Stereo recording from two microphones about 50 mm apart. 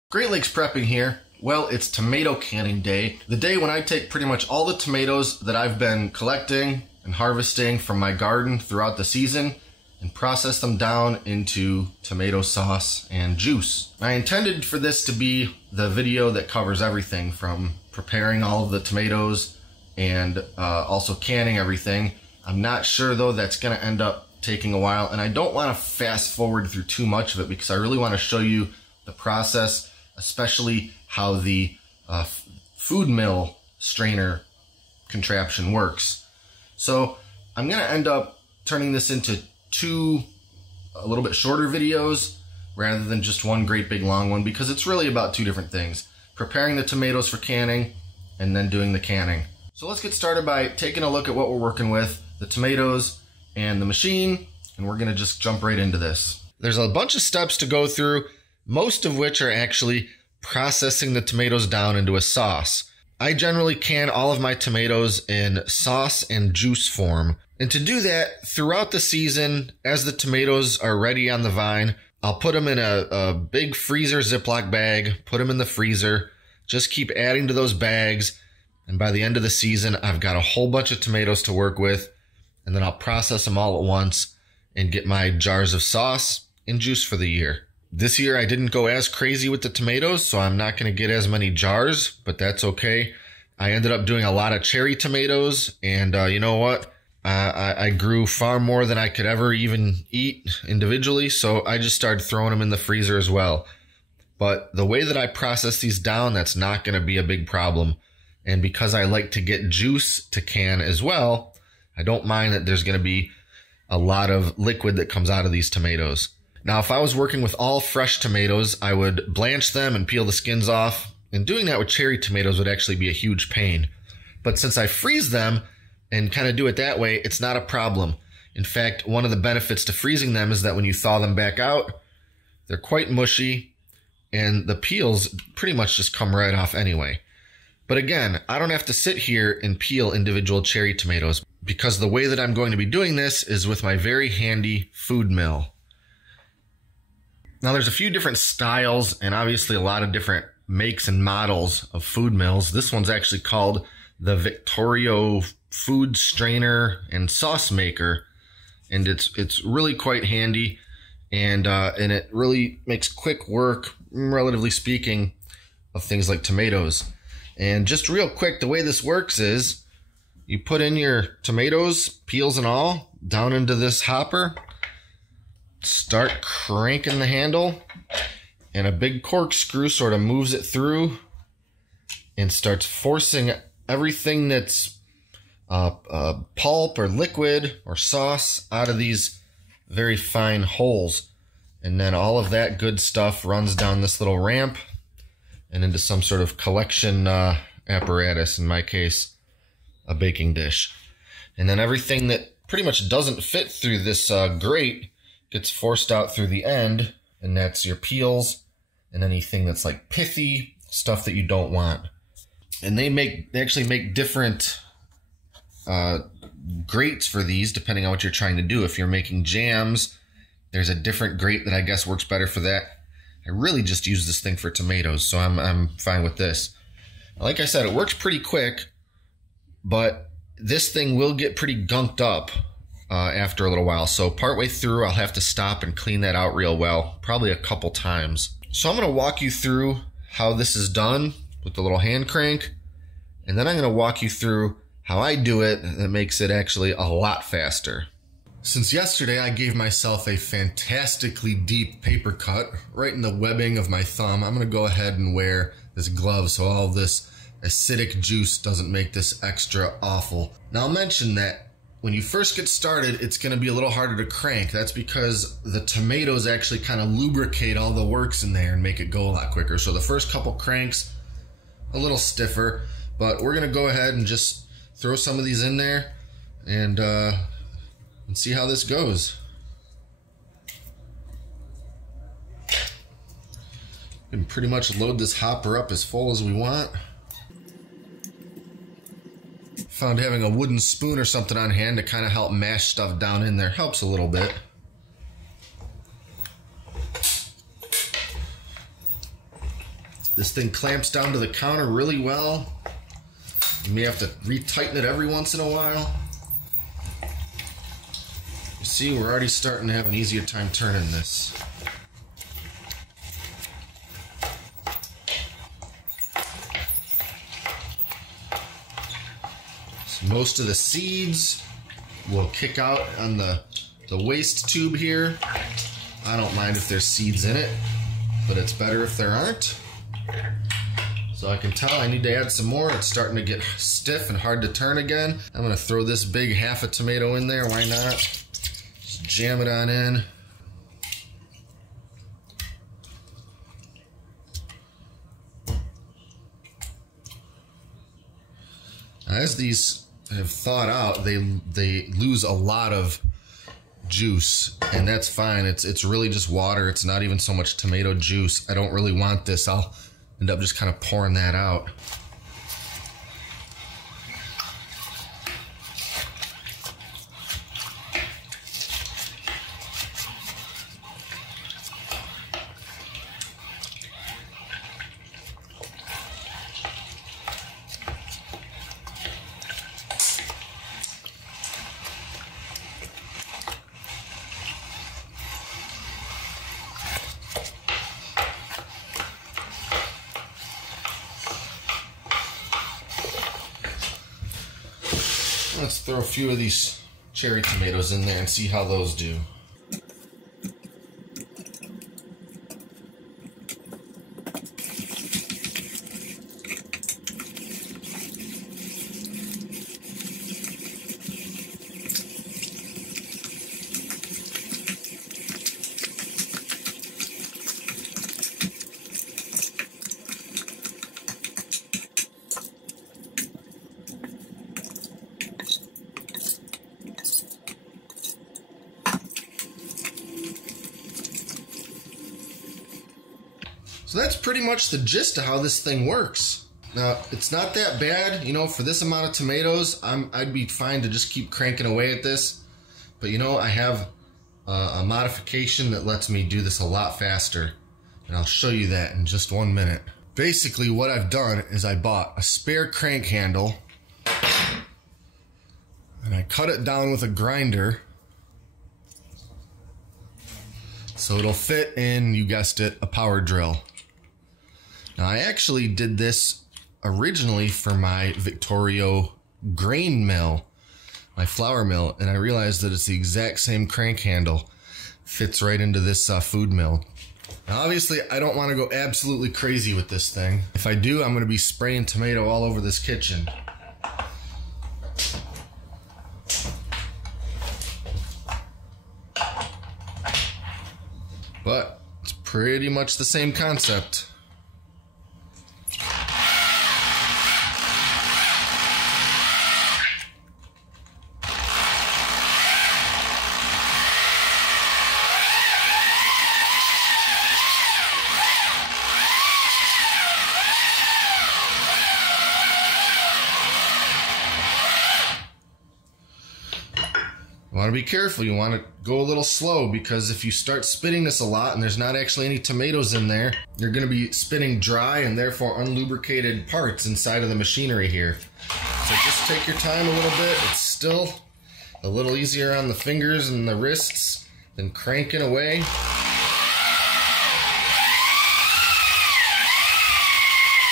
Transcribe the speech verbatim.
Great Lakes Prepping here. Well, it's tomato canning day, the day when I take pretty much all the tomatoes that I've been collecting and harvesting from my garden throughout the season and process them down into tomato sauce and juice. I intended for this to be the video that covers everything from preparing all of the tomatoes and uh, also canning everything. I'm not sure though that's gonna end up taking a while, and I don't wanna fast forward through too much of it because I really wanna show you the process, especially how the uh, food mill strainer contraption works. So I'm gonna end up turning this into two a little bit shorter videos rather than just one great big long one, because it's really about two different things: preparing the tomatoes for canning and then doing the canning. So let's get started by taking a look at what we're working with, the tomatoes and the machine, and we're gonna just jump right into this. There's a bunch of steps to go through, most of which are actually processing the tomatoes down into a sauce. I generally can all of my tomatoes in sauce and juice form. And to do that, throughout the season, as the tomatoes are ready on the vine, I'll put them in a, a big freezer Ziploc bag, put them in the freezer, just keep adding to those bags, and by the end of the season, I've got a whole bunch of tomatoes to work with, and then I'll process them all at once and get my jars of sauce and juice for the year. This year I didn't go as crazy with the tomatoes, so I'm not going to get as many jars, but that's okay. I ended up doing a lot of cherry tomatoes, and uh, you know what? Uh, I, I grew far more than I could ever even eat individually, so I just started throwing them in the freezer as well. But the way that I process these down, that's not going to be a big problem. And because I like to get juice to can as well, I don't mind that there's going to be a lot of liquid that comes out of these tomatoes. Now, if I was working with all fresh tomatoes, I would blanch them and peel the skins off, and doing that with cherry tomatoes would actually be a huge pain. But since I freeze them and kind of do it that way, it's not a problem. In fact, one of the benefits to freezing them is that when you thaw them back out, they're quite mushy, and the peels pretty much just come right off anyway. But again, I don't have to sit here and peel individual cherry tomatoes, because the way that I'm going to be doing this is with my very handy food mill. Now, there's a few different styles and obviously a lot of different makes and models of food mills. This one's actually called the Victorio Food Strainer and Sauce Maker, and it's it's really quite handy, and uh, and it really makes quick work, relatively speaking, of things like tomatoes. And just real quick, the way this works is you put in your tomatoes, peels and all, down into this hopper. Start cranking the handle, and a big corkscrew sort of moves it through and starts forcing everything that's uh, uh, pulp or liquid or sauce out of these very fine holes. And then all of that good stuff runs down this little ramp and into some sort of collection uh, apparatus, in my case, a baking dish. And then everything that pretty much doesn't fit through this uh, grate gets forced out through the end, and that's your peels and anything that's like pithy stuff that you don't want. And they make they actually make different uh, grates for these depending on what you're trying to do. If you're making jams, there's a different grate that I guess works better for that. I really just use this thing for tomatoes, so I'm I'm fine with this. Like I said, it works pretty quick, but this thing will get pretty gunked up Uh, after a little while. So partway through, I'll have to stop and clean that out real well, probably a couple times. So I'm going to walk you through how this is done with the little hand crank, and then I'm going to walk you through how I do it that makes it actually a lot faster. Since yesterday, I gave myself a fantastically deep paper cut right in the webbing of my thumb. I'm going to go ahead and wear this glove so all of this acidic juice doesn't make this extra awful. Now, I'll mention that when you first get started, it's going to be a little harder to crank. That's because the tomatoes actually kind of lubricate all the works in there and make it go a lot quicker. So the first couple cranks, a little stiffer, but we're going to go ahead and just throw some of these in there and, uh, and see how this goes. And pretty much load this hopper up as full as we want. Found having a wooden spoon or something on hand to kind of help mash stuff down in there helps a little bit. This thing clamps down to the counter really well. You may have to retighten it every once in a while. You see, we're already starting to have an easier time turning this. So most of the seeds will kick out on the, the waste tube here. I don't mind if there's seeds in it, but it's better if there aren't. So I can tell I need to add some more. It's starting to get stiff and hard to turn again. I'm gonna throw this big half a tomato in there, why not? Just jam it on in. As these have thawed out, they they lose a lot of juice, and that's fine. It's it's really just water. It's not even so much tomato juice. I don't really want this. I'll end up just kind of pouring that out. Let's throw a few of these cherry tomatoes in there and see how those do. So that's pretty much the gist of how this thing works. Now, it's not that bad, you know, for this amount of tomatoes, I'm, I'd be fine to just keep cranking away at this. But you know, I have uh, a modification that lets me do this a lot faster. And I'll show you that in just one minute. Basically, what I've done is I bought a spare crank handle. And I cut it down with a grinder. So it'll fit in, you guessed it, a power drill. Now, I actually did this originally for my Victorio grain mill, my flour mill, and I realized that it's the exact same crank handle. Fits right into this uh, food mill. Now, obviously, I don't want to go absolutely crazy with this thing. If I do, I'm going to be spraying tomato all over this kitchen. But it's pretty much the same concept. You want to be careful. You want to go a little slow, because if you start spitting this a lot and there's not actually any tomatoes in there, you're going to be spitting dry and therefore unlubricated parts inside of the machinery here. So just take your time a little bit. It's still a little easier on the fingers and the wrists than cranking away.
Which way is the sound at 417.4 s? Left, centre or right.
Right.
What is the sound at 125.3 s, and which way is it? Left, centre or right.
A man's voice, centre.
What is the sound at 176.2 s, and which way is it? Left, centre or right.
Speech, centre.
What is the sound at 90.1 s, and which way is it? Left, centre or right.
Speech, left.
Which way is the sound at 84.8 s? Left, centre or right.
Centre.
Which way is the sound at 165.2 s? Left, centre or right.
Centre.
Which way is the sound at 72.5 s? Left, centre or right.
Centre.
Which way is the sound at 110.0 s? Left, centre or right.
Left.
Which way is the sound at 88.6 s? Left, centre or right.
Centre.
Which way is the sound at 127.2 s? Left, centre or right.
Centre.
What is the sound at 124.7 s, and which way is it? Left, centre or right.
Speech, left.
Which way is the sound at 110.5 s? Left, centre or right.
Left.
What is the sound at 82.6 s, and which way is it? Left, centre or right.
Speech, right.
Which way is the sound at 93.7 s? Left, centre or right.
Centre.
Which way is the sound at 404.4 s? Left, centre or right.
Centre.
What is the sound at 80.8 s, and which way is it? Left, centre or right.
Speech, left.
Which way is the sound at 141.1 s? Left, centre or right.
Centre.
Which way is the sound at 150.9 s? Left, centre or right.
Left.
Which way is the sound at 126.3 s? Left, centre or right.
Centre.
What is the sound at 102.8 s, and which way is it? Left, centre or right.
Speech, left.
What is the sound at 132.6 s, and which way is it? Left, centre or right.
Speech, left.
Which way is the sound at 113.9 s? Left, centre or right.
Left.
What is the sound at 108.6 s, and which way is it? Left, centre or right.
Speech, left.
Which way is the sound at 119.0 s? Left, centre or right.
Left.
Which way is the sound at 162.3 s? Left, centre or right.
Centre.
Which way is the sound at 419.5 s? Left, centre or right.
Centre.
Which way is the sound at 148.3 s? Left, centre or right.
Left.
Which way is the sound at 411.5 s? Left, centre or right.
Centre.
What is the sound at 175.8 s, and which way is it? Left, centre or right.
Speech, right.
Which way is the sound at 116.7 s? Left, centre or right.
Left.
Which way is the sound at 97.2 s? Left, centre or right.
Centre.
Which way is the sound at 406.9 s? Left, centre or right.
Centre.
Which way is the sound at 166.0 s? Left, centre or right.
Centre.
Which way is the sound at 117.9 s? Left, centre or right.
Centre.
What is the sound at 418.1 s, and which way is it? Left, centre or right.
Water, centre.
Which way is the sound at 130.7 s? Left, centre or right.
Left.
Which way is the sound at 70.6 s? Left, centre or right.
Centre.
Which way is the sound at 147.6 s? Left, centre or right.
Left.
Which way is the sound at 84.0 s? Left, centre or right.
Centre.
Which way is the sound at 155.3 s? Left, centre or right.
Left.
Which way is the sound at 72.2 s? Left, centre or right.
Left.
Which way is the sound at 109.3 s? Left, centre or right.
Left.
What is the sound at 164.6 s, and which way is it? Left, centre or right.
Speech, centre.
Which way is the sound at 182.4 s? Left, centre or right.
Right.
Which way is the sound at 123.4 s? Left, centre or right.
Left.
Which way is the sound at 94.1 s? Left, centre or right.
Centre.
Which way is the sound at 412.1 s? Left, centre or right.
Centre.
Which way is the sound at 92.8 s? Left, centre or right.
Left.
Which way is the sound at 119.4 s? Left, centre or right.
Centre.